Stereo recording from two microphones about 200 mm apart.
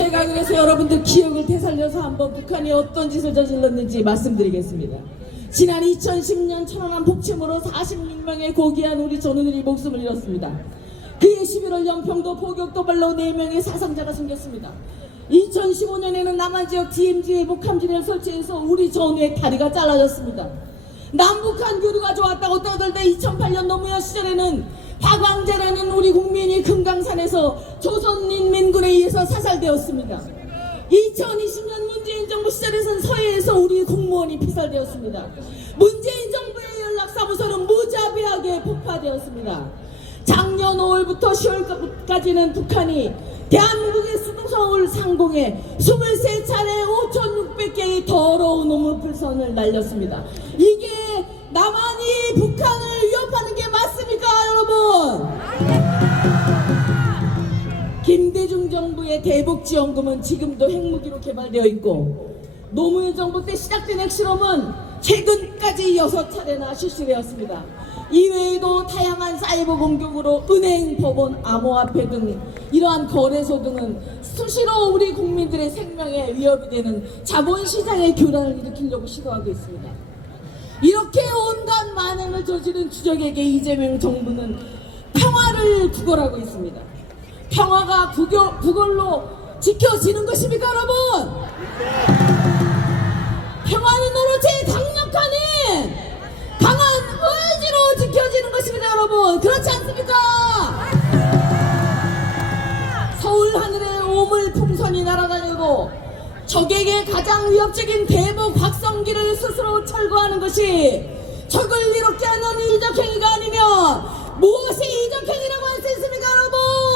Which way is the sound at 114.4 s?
25° left (ahead or behind).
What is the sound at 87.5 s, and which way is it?
Speech, 25° left (ahead or behind).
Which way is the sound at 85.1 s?
25° left (ahead or behind).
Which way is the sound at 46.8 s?
35° left (ahead or behind).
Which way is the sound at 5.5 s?
30° left (ahead or behind).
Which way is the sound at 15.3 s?
35° left (ahead or behind).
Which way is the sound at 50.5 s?
35° left (ahead or behind).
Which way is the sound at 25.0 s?
30° left (ahead or behind).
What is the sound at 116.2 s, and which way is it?
Music, 25° left (ahead or behind).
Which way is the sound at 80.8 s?
25° left (ahead or behind).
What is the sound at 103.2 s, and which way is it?
Music, 25° left (ahead or behind).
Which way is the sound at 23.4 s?
30° left (ahead or behind).